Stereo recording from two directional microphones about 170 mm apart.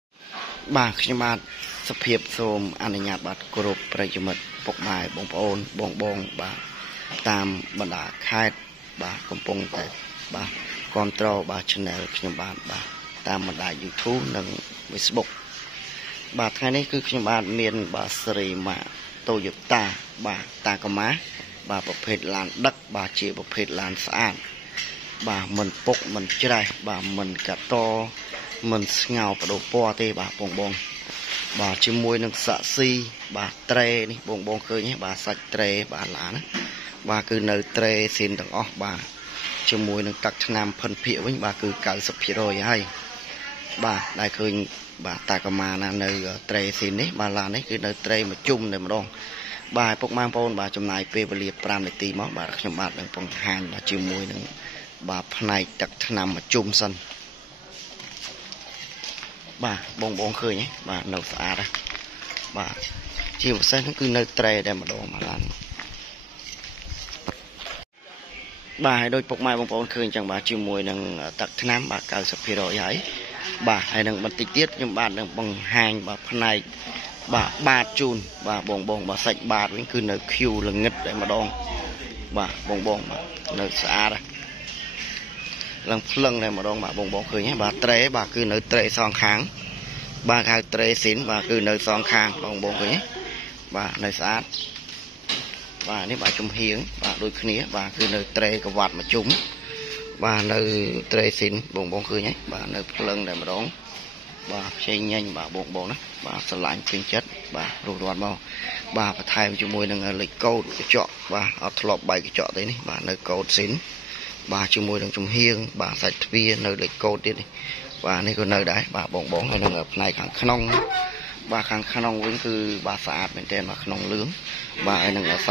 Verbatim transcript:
bà khi mà sắp hiệp xôm anh nhà bát groupประยุมปกหมายบงโอนบงบงbà tamบรรดาค่ายbàកំពុងតែbà control bà channel ខ្ញុំបាទបាទតាមបណ្ដាញ YouTube និង Facebook បាទថ្ងៃនេះគឺខ្ញុំបាទមានបាទសេរីម៉ា Toyota បាទតាកាម៉ាបាទប្រភេទឡានដឹកបាទជាប្រភេទឡានស្អាតបាទមិនពុកមិនច្រេះបាទមិនកាតមិនស្ងោបដោពណ៌ទេបាទបងបងបាទជាមួយនឹងសាក់ស៊ីបាទត្រេនេះបងបងឃើញទេបាទសាច់ត្រេបាទឡានណាបាទគឺនៅត្រេស៊ីនទាំងអស់បាទជាមួយនឹងទឹកឆ្នាំភិនភាគវិញបាទគឺ 90% ហើយបាទដែលឃើញបាទតាកាម៉ាណានៅត្រេស៊ីននេះបាទឡាននេះគឺនៅត្រេមួយជុំតែម្ដងបាទពុកម៉ែបងប្អូនបាទចំណាយពេលវេលា5នាទីមកបាទខ្ញុំបាទនឹងបង្ហាញបាទជាមួយនឹងបាទផ្នែកទឹកឆ្នាំមួយជុំសិនបាទបងបងឃើញទេបាទនៅស្អាតណាបាទជាពិសេសហ្នឹងគឺនៅត្រេតែម្ដងបាទឡានបាទហើយដូចពុកម៉ែបងប្អូនឃើញចឹងបាទជាមួយនឹងទឹកឆ្នាំបាទ 90% ហើយបាទហើយនឹងបន្តិចទៀតខ្ញុំបាទនឹងបង្ហាញបាទផ្នែកបាទបាតជូនបាទបងបងបាទសាច់បាតវិញគឺនៅ Q ល្ងឹតតែម្ដងបាទបងបងបាទនៅស្អាតឡើងភ្លឹងតែម្ដងបាទបងបងឃើញទេបាទត្រេបាទគឺនៅត្រេសងខាងបាទហៅត្រេស៊ីនបាទគឺនៅសងខាងបងបងឃើញទេបាទនៅស្អាតបាទនេះបាទជំហៀងបាទដូចគ្នាបាទគឺនៅត្រេកវ៉ាត់មួយជុំបាទនៅត្រេស៊ីនបងបងឃើញទេបាទនៅភ្លឹងតែម្ដងបាទផ្សេងញញបាទបងបងណាបាទស្រឡាញ់ពេញចិត្តបាទរស់រាន់មកបាទបន្ថែមជាមួយនឹងលេខកូដកញ្ចក់បាទអត់ធ្លាប់បែកកញ្ចក់ទេនេះបាទនៅកូដស៊ីនបាទជាមួយនឹងជំហៀងបាទសាច់ទ្វារនៅលេខកូដទៀតនេះបាទនេះក៏នៅដែរបាទបងបងហើយនឹងផ្នែកខាងក្នុងបាទខាងក្នុងវិញគឺបាទស្អាតមែនទែនបាទក្នុងលឿងបាទហើយនឹង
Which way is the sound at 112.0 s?
10° left (ahead or behind).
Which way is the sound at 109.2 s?
15° left (ahead or behind).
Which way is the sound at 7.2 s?
Centre (ahead or behind).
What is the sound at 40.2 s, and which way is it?
Speech, 5° left (ahead or behind).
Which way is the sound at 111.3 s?
5° right (ahead or behind).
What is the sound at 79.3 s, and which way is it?
Speech, 10° left (ahead or behind).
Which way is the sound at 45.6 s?
5° left (ahead or behind).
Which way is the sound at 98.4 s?
10° left (ahead or behind).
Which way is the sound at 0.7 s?
Centre (ahead or behind).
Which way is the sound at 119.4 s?
35° left (ahead or behind).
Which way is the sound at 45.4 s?
15° right (ahead or behind).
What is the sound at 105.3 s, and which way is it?
Speech, 10° right (ahead or behind).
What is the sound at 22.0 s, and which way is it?
Speech, centre (ahead or behind).